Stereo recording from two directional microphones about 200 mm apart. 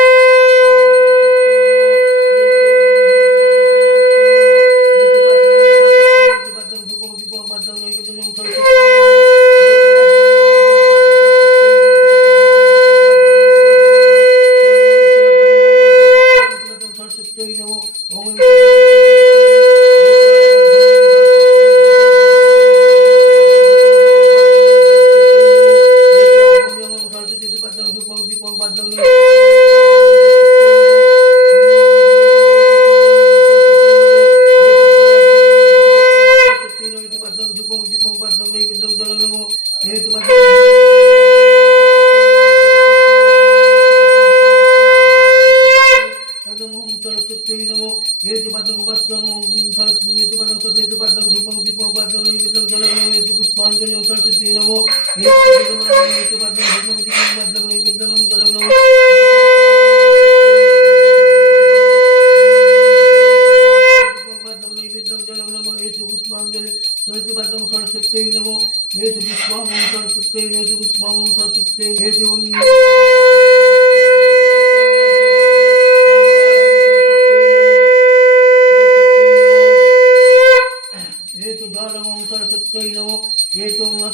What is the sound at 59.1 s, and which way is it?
Shofar, 35° right (ahead or behind).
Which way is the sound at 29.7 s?
30° right (ahead or behind).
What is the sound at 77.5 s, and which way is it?
Shofar, 45° right (ahead or behind).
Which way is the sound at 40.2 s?
30° right (ahead or behind).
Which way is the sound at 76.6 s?
30° right (ahead or behind).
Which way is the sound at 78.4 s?
30° right (ahead or behind).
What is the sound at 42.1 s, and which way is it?
Shofar, 35° right (ahead or behind).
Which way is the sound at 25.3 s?
30° right (ahead or behind).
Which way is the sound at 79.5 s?
45° right (ahead or behind).